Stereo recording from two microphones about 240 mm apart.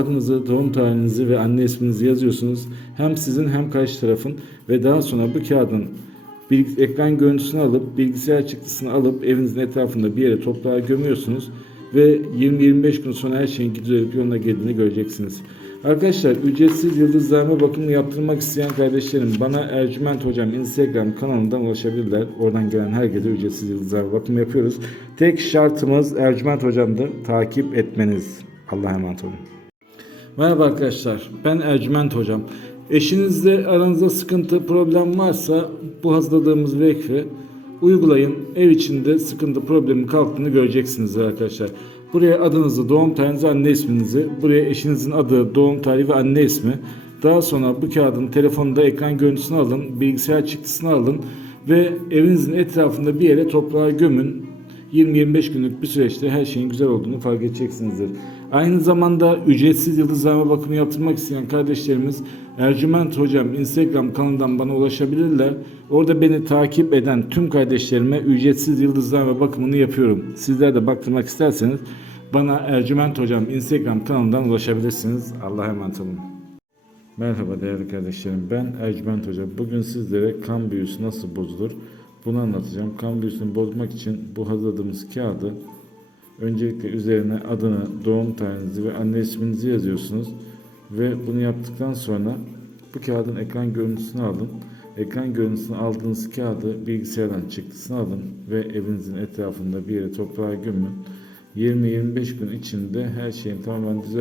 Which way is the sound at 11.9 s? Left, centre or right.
Right.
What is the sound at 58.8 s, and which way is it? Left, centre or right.
A man's voice, right.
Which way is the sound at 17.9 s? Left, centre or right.
Right.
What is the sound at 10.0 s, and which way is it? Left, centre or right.
A man's voice, right.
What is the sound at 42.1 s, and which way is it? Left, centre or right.
A man's voice, right.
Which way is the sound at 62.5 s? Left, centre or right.
Right.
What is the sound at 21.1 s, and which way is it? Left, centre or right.
A man's voice, right.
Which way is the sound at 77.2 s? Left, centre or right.
Centre.